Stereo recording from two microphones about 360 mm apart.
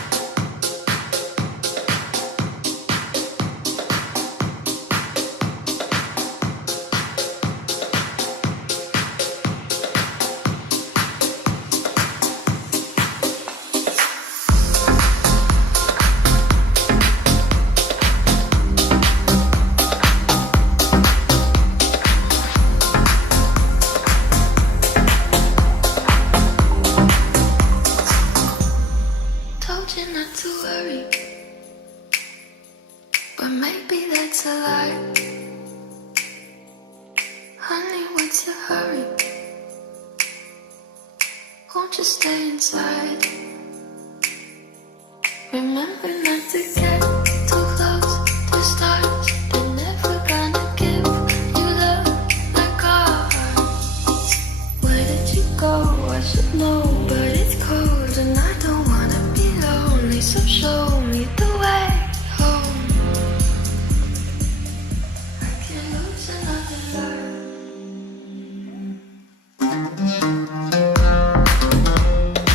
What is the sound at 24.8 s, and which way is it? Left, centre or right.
Music, left.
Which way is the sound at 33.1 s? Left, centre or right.
Left.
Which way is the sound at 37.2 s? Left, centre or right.
Centre.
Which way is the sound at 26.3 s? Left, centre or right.
Centre.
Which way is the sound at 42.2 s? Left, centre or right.
Right.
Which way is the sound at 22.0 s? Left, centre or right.
Left.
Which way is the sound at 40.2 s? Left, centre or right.
Right.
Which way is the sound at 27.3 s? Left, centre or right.
Right.